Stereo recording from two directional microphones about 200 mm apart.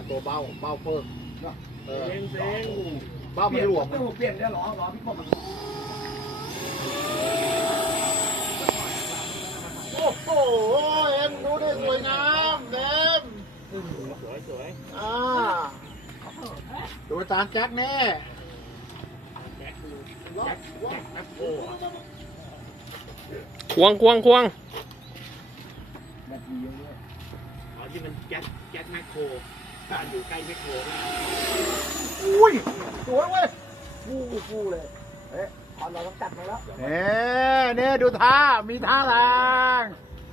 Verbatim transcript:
ตัวเบาเบาเพิ่มเออเบาไม่หลวมเปลี่ยนได้หรอหรอพี่ป้อมมันโอ้โหเอ็มดูได้สวยงามเอ็มสวยสวยอ่าดูตามแจ็คแน่แจ็คแจ็คแจ็คโอ้ควงควงควงอ๋อที่มันแจ็คแจ็คแมคโครบ้านอยู่ใกล้แมคโครอุ้ยสวยเว้ยฟูฟูเลยเอ๊ะตอนเราต้องจัดมาแล้วเอ๊ะเนี่ยดูท่ามีท่าทาง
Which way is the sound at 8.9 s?
Centre (ahead or behind).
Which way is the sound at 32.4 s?
10° right (ahead or behind).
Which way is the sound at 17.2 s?
20° left (ahead or behind).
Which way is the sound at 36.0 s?
Centre (ahead or behind).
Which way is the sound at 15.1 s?
15° right (ahead or behind).